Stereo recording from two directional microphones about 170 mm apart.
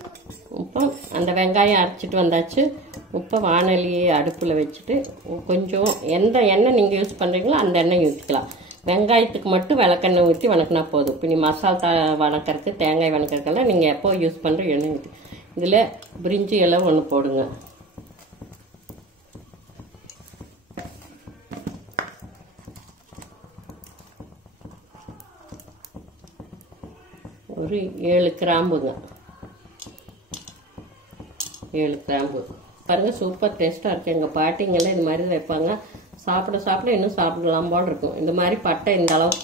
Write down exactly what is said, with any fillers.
இப்போ அந்த வெங்காயம் அரைச்சிட்டு வந்தாச்சு. இப்போ வானலியை அடுப்பில் வச்சுட்டு கொஞ்சம் எந்த எண்ணெய் நீங்கள் யூஸ் பண்ணுறீங்களோ அந்த எண்ணெய் ஊற்றிக்கலாம். வெங்காயத்துக்கு மட்டும் விளக்கெண்ணெய் ஊற்றி வணக்கினா போதும். இப்போ நீ மசாலா வணக்கிறது தேங்காய் வணக்கிறதுக்கெல்லாம் நீங்கள் எப்போ யூஸ் பண்ணுற எண்ணெய் ஊற்றி இதில் பிரிஞ்சி இலை ஒன்று போடுங்க. ஒரு ஏழு கிராம்புங்க, ஏழு கிராம்பு பாருங்கள். சூப்பர் டேஸ்ட்டாக இருக்குது. எங்கள் பாட்டிங்கெல்லாம் இது மாதிரி தான் வைப்பாங்க. சாப்பிட சாப்பிட இன்னும் சாப்பிடலாம் போல் இருக்கும். இந்த மாதிரி பட்டை இந்த அளவுக்கு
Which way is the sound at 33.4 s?
55° right (ahead or behind).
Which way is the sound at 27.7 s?
45° right (ahead or behind).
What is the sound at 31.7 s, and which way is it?
Speech, 50° right (ahead or behind).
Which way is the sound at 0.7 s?
45° right (ahead or behind).